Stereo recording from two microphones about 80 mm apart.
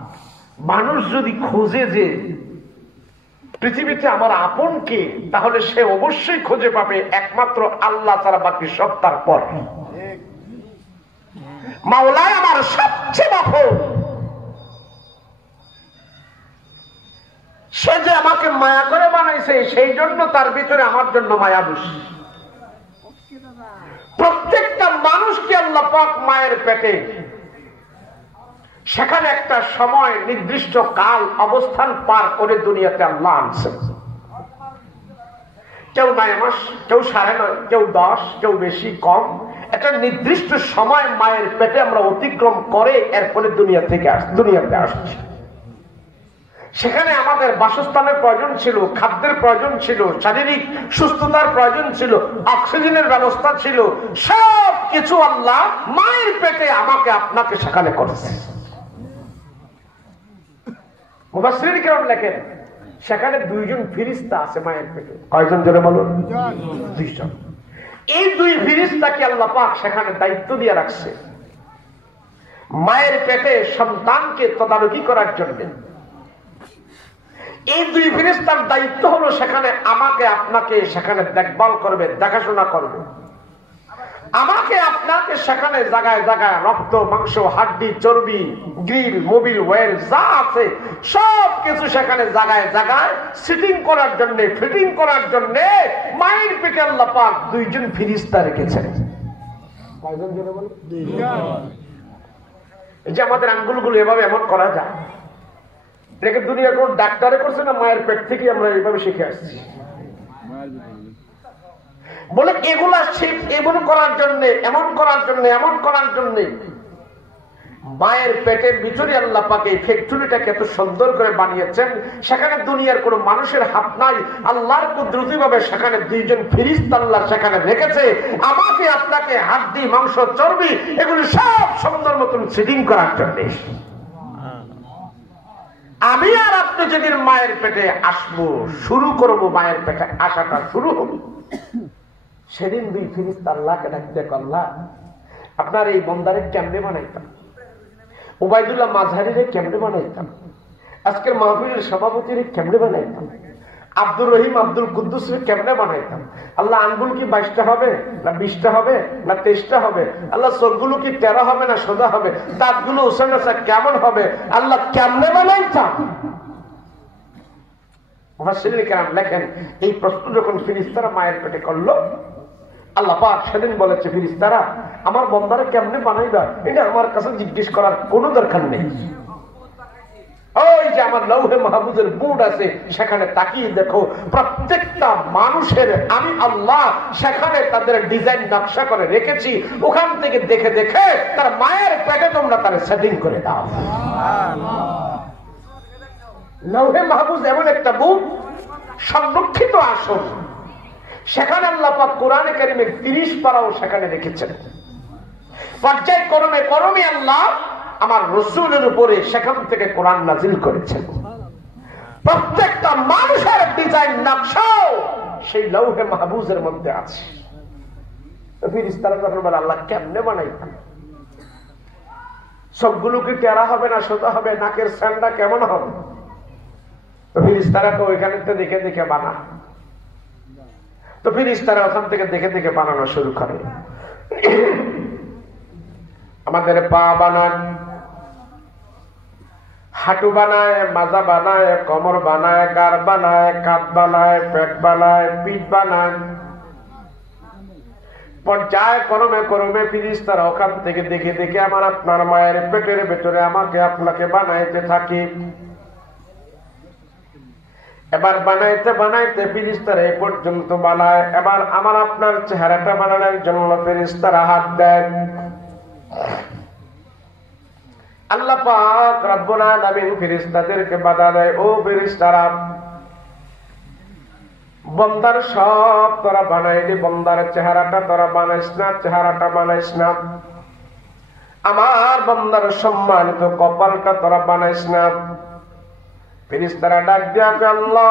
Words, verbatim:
মানুষ যদি খোঁজে যে পৃথিবীতে আমার আপন কে, তাহলে সে অবশ্যই খুঁজে পাবে একমাত্র আল্লাহ ছাড়া বাকি সব তার পর। মাওলাই আমার সবচেয়ে আপন, সে যে আমাকে মায়া করে বানাইছে, সেই জন্য তার ভিতরে আমার জন্য মায়া বেশি। প্রত্যেকটা মানুষকে আল্লাহ পাক মায়ের পেটে, সেখানে একটা সময় নির্দিষ্ট কাল অবস্থান পার করে দুনিয়াতে আল্লাহ আনছেন। কেউ নয় মাস, কেউ সাড়ে নয়, কেউ দশ, কেউ বেশি কম, একটা নির্দিষ্ট সময় মায়ের পেটে আমরা অতিক্রম করে এরপরে দুনিয়া থেকে আস দুনিয়াতে আসছি। সেখানে আমাদের বাসস্থানের প্রয়োজন ছিল, খাদ্যের প্রয়োজন ছিল, শারীরিক সুস্থতার প্রয়োজন ছিল, অক্সিজেনের ব্যবস্থা ছিল, সব কিছু আল্লাহ মায়ের পেটে আমাকে আপনাকে সেখানে করেছে। মুফাসসিরিন কেরাম লেখেন সেখানে দুইজন ফেরেশতা আছে মায়ের পেটে। কয়জন জোরে বলুন? দুইজন। এই দুই ফেরেশতাকে আল্লাহ পাক সেখানে দায়িত্ব দিয়ে রাখছে মায়ের পেটে সন্তানকে তদারকি করার জন্য। এই দুই ফেরেশতার দায়িত্ব হলো সেখানে আমাকে আপনাকে সেখানে দেখভাল করবে, দেখাশোনা করবে। আমাকে আপনাকে সেখানে জায়গায় জায়গায় রক্ত, মাংস, হাড্ডি, চর্বি, গ্রিল, মোবিল, ওয়েল যা আছে সব কিছু সেখানে জায়গায় জায়গায় সিটিং করার জন্য, ফিটিং করার জন্য মায়ের পেটে আল্লাহ পাক দুইজন ফেরেশতা রেখেছেন। এই যে আমাদের আঙ্গুলগুলো এভাবে এমন করা যায়, এটাকে দুনিয়া কোন ডাক্তারে করছে না মায়ের পেট থেকে আমরা এইভাবে শিখে আসছি। বলে এগুলা শিখ এমন করার জন্য, এমন করার জন্য, এমন করার জন্য মায়ের পেটের ভিতরে আল্লাহ পাক এই ফ্যাক্টরিটাকে এত সুন্দর করে বানিয়েছেন। সেখানে দুনিয়ার কোন মানুষের হাত নাই, আল্লাহর কুদরতি ভাবে সেখানে দুইজন ফেরেশতা আল্লাহ সেখানে রেখেছে আমাকে আপনাকে হাড্ডি, মাংস, চর্বি এগুলো সব সুন্দর মতন সেটিং করার জন্য। আমি আর আপনি যেদিন মায়ের পেটে আসবো, শুরু করবো, মায়ের পেটে আসাটা শুরু হবে, সেদিন দুই ফেরেশতা আল্লাহকে ডাকতে, আল্লাহ আপনার এই বন্দারে কেমনে বানাইতাম, উবাইদুল্লাহ মাঝহারিরে কেমনে বানাইতাম, আজকের মাহফিলের সভাপতিরে কেমনে বানাইতাম, আব্দুর রহিম, আব্দুল কুদ্দুসরে কেমনে বানাইতাম। আল্লাহ আঙ্গুল কি বাইশটা হবে না বিশটা হবে না তেইশটা হবে? আল্লাহ চোখগুলো কি তেরো হবে না সোজা হবে? দাঁতগুলো উসানাসা কেমন হবে? আল্লাহ কেমনে বানাইতাম? মুফাসসিরিন কেরাম লেখেন এই প্রশ্ন যখন ফেরেশতারা মায়ের পেটে করলো, আল্লাহ পাক সেদিন বলেছে ফেরেশতারা আমার বান্দারে কেমনে বানাইবা এটা আমার কাছে জিজ্ঞেস করার কোনো দরকার নেই। ওই যে আমার লৌহে মাহফুজের বুট আছে সেখানে তাকিয়ে দেখো, প্রত্যেকটা মানুষের আমি আল্লাহ সেখানে তাদের ডিজাইন নকশা করে রেখেছি। ওখান থেকে দেখে দেখে তার মায়ের পেটে তোমরা তার সেটিং করে দাও। লৌহে মাহফুজ এমন একটা বুট, সংরক্ষিত আসন, সেখানে আল্লাহ পাক কোরআনে কারীমের তিরিশ পারাও সেখানে রেখেছেন। পর্যায় ক্রমে ক্রমে আল্লাহ আমার রাসূলের উপরে সেখান থেকে কোরআন নাজিল করেছেন। প্রত্যেকটা মানুষের ডিজাইন নকশাও সেই লৌহে মাহফুজের মধ্যে আছে। ফেরেশতারা যখন বলে আল্লাহ কেমনে বানাইতাম, সবগুলো কি তেরা হবে না সোজা হবে, নাকের স্যান্ডা কেমন হবে? ফেরেশতারা তো ওইখানে তো দেখে দেখে বানা, তো ফেরেশতারা ওখান থেকে দেখে দেখে বানানো শুরু করে। আমাদের পা বানায়, হাঁটু বানায়, মাজা বানায়, কোমর বানায়, গাড় বানায়, কাঁধ বানায়, পেট বানায়, পিঠ বানায়। পর্যায় ক্রমে ক্রমে ফেরেশতারা ওখান থেকে দেখে দেখে আমার আপনার মায়ের পেটের ভেতরে আমাকে আপনাকে বানাইতে থাকি। এবার বানাইতে বানাইতে ফেরেশতারা এই পর্যন্ত বানায়, এবার আমার আপনার চেহারাটা বানানোর জন্য ফেরেশতারা হাত দেয়। আল্লাহ পাক রব্বুল আলামিন ফেরেশতাদেরকে বাধা দেয়, ও ফেরেশতারা বান্দার সব তোরা বানাইলি, বান্দার চেহারাটা তোরা বানাইস না, চেহারাটা বানাইস না। আমার বান্দার সম্মানিত কপালটা তোরা বানাইস না। ফেরেশতারা ডাক দিয়ে আল্লাহ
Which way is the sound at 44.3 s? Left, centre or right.
Left.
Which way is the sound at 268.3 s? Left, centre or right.
Left.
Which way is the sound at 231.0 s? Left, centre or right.
Left.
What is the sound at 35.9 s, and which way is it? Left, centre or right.
A man's voice, left.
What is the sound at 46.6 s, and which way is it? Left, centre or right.
A woman's voice, left.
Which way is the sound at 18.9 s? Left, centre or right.
Left.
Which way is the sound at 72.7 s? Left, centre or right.
Left.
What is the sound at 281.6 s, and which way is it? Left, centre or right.
Mantra, left.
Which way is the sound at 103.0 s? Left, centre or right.
Left.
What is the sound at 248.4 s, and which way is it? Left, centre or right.
A man's voice, left.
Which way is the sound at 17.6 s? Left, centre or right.
Left.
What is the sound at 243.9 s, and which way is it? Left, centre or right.
A man's voice, left.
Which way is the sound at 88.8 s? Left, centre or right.
Left.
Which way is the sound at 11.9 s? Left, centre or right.
Left.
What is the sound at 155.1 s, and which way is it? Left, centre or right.
A man's voice, left.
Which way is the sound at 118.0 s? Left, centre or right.
Left.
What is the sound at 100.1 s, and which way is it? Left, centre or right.
Speech, left.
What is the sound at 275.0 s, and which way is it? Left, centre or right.
Mantra, left.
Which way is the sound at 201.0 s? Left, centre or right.
Left.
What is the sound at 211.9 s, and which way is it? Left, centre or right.
Dog, left.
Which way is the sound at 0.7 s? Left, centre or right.
Left.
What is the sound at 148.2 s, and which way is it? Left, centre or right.
A man's voice, left.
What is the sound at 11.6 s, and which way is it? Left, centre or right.
Guitar, left.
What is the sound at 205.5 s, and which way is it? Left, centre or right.
Speech, left.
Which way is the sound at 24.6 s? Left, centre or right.
Left.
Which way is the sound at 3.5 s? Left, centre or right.
Left.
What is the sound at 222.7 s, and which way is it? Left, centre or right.
A man's voice, left.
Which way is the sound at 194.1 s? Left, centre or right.
Centre.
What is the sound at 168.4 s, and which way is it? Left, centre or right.
A man's voice, left.